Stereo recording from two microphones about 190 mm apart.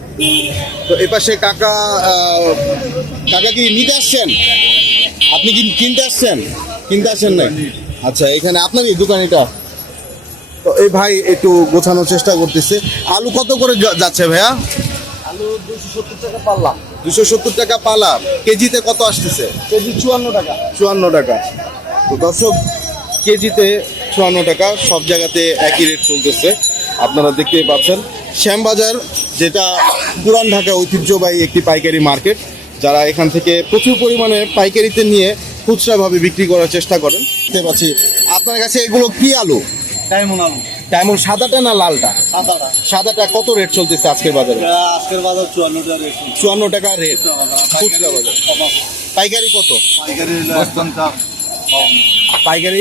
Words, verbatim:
তো এপাশে কাকা কাকা কি নিতে আসছেন? আপনি কি কিনতে আসছেন? কিনতে আসছেন না? আচ্ছা, এখানে আপনার এই দোকান এটা। তো এই ভাই একটু গোছানোর চেষ্টা করতেছে। আলু কত করে যাচ্ছে ভাইয়া? আলু দুশো সত্তর টাকা পাল্লা। দুশো সত্তর টাকা পাল্লা। কেজিতে কত আসতেছে? কেজি চুয়ান্ন টাকা। চুয়ান্ন টাকা। তো দর্শক, কেজিতে চুয়ান্ন টাকা, সব জায়গাতে একই রেট চলতেছে, আপনারা দেখতেই পাচ্ছেন। শ্যামবাজার, যেটা পুরান ঢাকা ঐতিহ্যবাহী একটি পাইকারি মার্কেট, যারা এখান থেকে প্রচুর পরিমাণে পাইকারিতে নিয়ে খুচরাভাবে বিক্রি করার চেষ্টা করেন। দেখতে পাচ্ছি আপনার কাছে এগুলো কি আলু? ডায়মন্ড আলু। ডায়মন্ড সাদাটা না লালটা? সাদাটা। সাদাটা কত রেট চলতেছে আজকের বাজারে? আজকের বাজার চুয়ান্ন টাকা রেট। চুয়ান্ন টাকা রেট খুচরা বাজার। পাইকারি কত? পাইকারি পাইকারি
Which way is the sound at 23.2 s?
10° left (ahead or behind).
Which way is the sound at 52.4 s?
10° right (ahead or behind).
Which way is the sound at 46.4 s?
10° right (ahead or behind).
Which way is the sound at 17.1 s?
Centre (ahead or behind).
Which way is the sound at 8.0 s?
30° right (ahead or behind).